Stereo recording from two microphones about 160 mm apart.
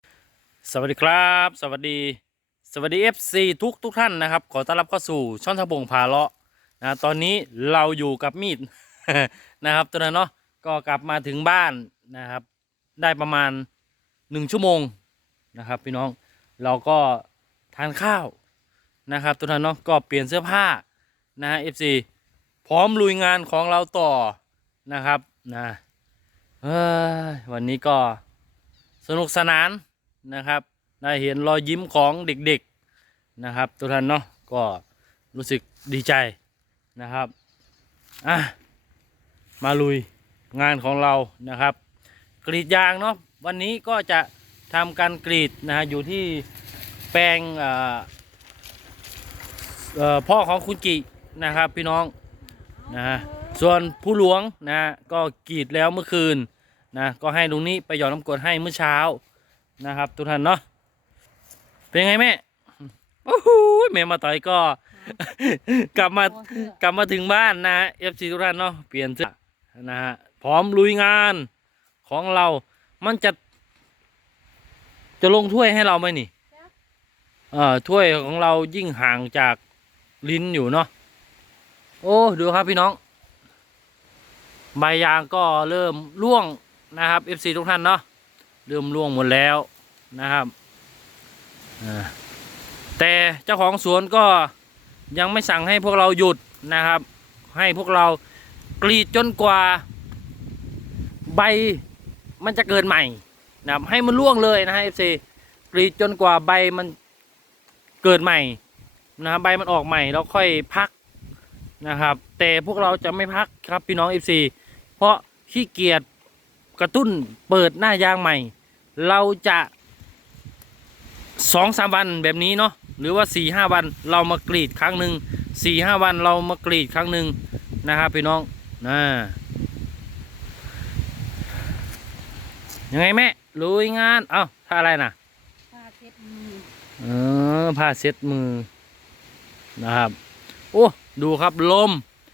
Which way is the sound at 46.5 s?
90° right.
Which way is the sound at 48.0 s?
45° right (ahead or behind).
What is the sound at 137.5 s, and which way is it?
Speech, 15° right (ahead or behind).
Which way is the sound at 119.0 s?
10° right (ahead or behind).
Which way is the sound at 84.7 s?
Centre (ahead or behind).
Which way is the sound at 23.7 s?
5° left (ahead or behind).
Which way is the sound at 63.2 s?
5° right (ahead or behind).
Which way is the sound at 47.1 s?
Centre (ahead or behind).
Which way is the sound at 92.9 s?
5° right (ahead or behind).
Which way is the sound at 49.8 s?
Centre (ahead or behind).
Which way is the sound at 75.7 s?
5° right (ahead or behind).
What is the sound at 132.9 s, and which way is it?
Speech, 10° right (ahead or behind).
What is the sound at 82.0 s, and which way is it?
Speech, 20° right (ahead or behind).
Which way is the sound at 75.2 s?
20° right (ahead or behind).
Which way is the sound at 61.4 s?
Centre (ahead or behind).